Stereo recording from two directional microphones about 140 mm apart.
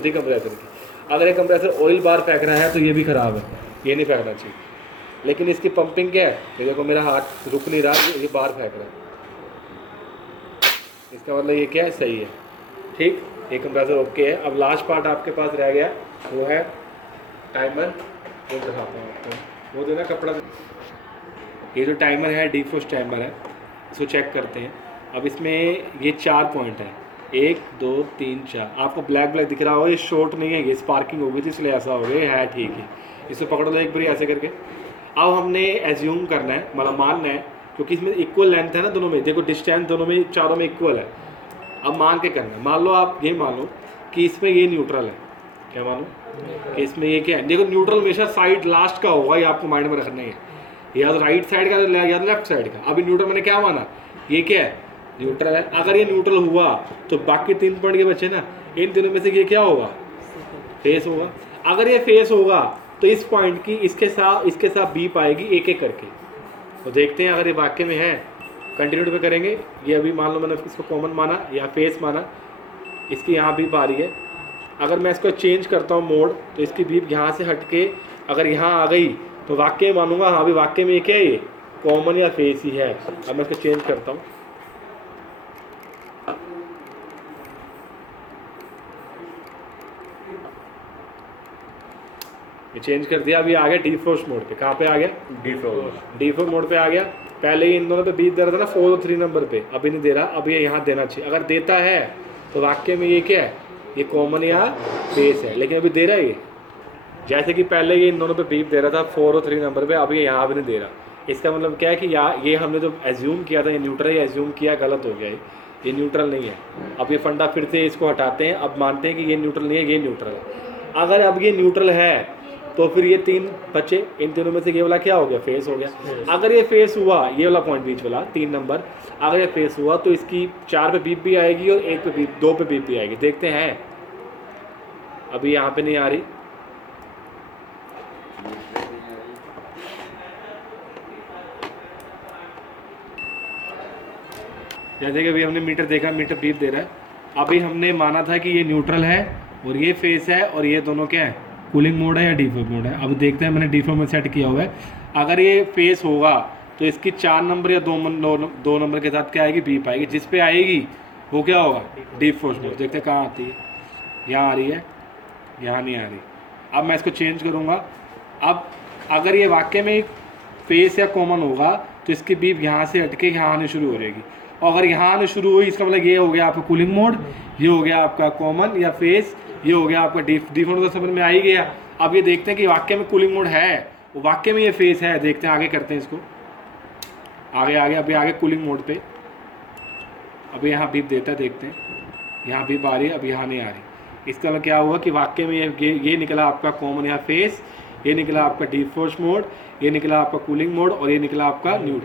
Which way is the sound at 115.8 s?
55° right (ahead or behind).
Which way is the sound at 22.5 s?
90° right.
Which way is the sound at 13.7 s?
90° right.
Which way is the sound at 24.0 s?
90° right.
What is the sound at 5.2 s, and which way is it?
Speech, 90° right.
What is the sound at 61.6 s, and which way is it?
Speech, 90° right.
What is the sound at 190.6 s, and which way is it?
A man's voice, 90° right.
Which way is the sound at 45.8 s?
90° right.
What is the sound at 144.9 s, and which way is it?
Speech, 75° right (ahead or behind).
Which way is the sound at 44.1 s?
90° right.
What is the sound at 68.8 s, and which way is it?
A man's voice, 60° right (ahead or behind).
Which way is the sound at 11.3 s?
90° right.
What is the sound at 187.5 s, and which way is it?
A man's voice, 90° right.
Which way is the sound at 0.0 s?
90° right.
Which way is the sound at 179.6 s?
90° right.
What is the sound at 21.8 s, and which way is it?
Speech, 90° right.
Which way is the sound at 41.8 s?
80° right.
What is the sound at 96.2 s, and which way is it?
Speech, 70° right (ahead or behind).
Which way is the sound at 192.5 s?
90° right.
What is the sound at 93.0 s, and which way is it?
Speech, 90° right.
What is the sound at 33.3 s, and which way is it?
Speech, 90° right.